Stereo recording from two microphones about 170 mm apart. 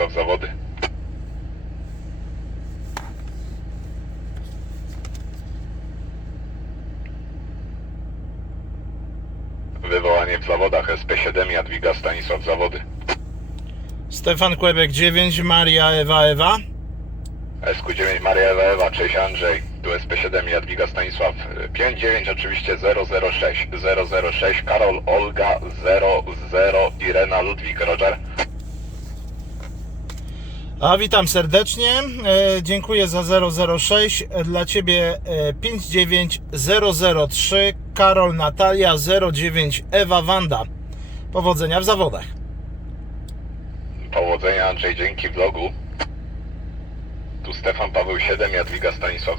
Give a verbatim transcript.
zawody. Wywołanie w zawodach S P siedem Jadwiga Stanisław zawody. Stefan Kłebek dziewięć, Maria Ewa Ewa. S Q dziewięć Maria Ewa Ewa, cześć Andrzej. Tu S P siedem Jadwiga Stanisław. pięć dziewięć oczywiście zero zero sześć zero zero sześć Karol Olga zero zero Irena Ludwik Roger. A witam serdecznie. E, dziękuję za zero zero sześć. Dla Ciebie e, pięć dziewięć zero zero trzy Karol Natalia zero dziewięć Ewa Wanda. Powodzenia w zawodach. Powodzenia Andrzej, dzięki vlogu. Tu Stefan Paweł siedem Jadwiga Stanisław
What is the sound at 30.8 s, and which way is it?
Speech, 10° left (ahead or behind).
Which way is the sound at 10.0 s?
35° right (ahead or behind).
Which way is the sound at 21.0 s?
35° right (ahead or behind).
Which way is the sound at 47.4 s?
30° right (ahead or behind).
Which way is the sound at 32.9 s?
15° left (ahead or behind).